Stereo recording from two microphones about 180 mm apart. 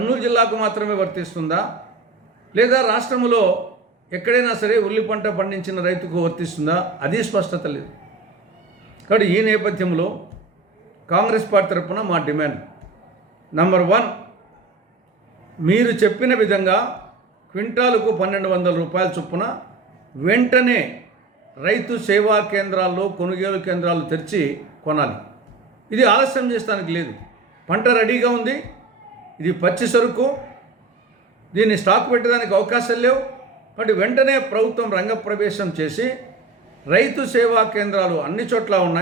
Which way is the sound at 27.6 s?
50° right (ahead or behind).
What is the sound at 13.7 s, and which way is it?
A man's voice, 45° right (ahead or behind).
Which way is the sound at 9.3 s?
45° right (ahead or behind).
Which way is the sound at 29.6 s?
55° right (ahead or behind).